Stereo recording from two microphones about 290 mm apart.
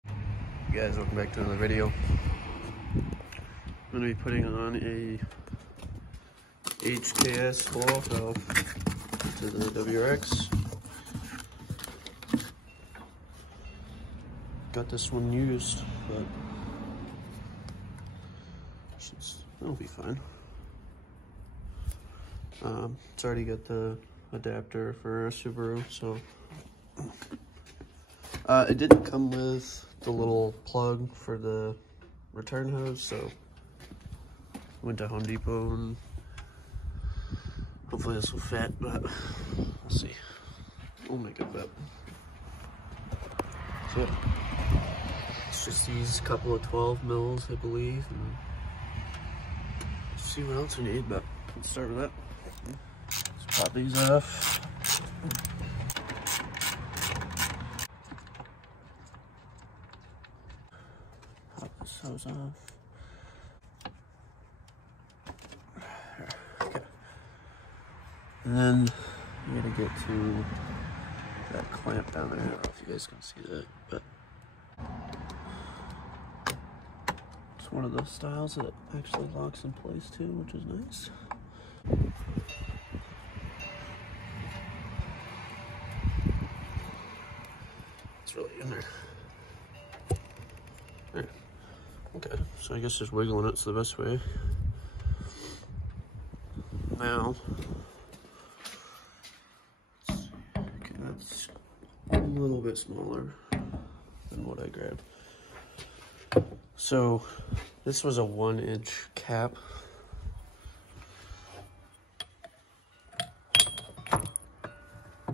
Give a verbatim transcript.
Hey guys, welcome back to another video. I'm going to be putting on a H K S ball valve to the W R X. Got this one used, but it'll be fine. Um, it's already got the adapter for a Subaru, so uh, it didn't come with the little plug for the return hose, so I went to Home Depot and hopefully this will fit, but we'll see. We'll make it fit. So it's just these couple of twelve mils, I believe, and see what else we need, but let's start with that. Let's pop these off. Pop this hose off. Okay. And then you gotta get to that clamp down there. I don't know if you guys can see that, but it's one of those styles that actually locks in place too, which is nice. It's really in there. There. Okay, so I guess just wiggling it's the best way. Now, let's see. Okay, that's a little bit smaller than what I grabbed. So this was a one inch cap.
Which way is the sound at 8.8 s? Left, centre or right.
Centre.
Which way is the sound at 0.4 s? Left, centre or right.
Left.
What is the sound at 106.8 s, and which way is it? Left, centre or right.
Speech, left.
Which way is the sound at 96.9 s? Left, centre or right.
Centre.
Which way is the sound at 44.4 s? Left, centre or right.
Left.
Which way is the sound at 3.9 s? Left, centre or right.
Centre.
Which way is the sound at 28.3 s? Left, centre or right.
Centre.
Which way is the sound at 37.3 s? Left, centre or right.
Centre.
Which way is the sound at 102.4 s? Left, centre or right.
Right.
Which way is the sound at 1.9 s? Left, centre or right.
Left.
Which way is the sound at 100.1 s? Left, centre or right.
Centre.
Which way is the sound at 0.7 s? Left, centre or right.
Centre.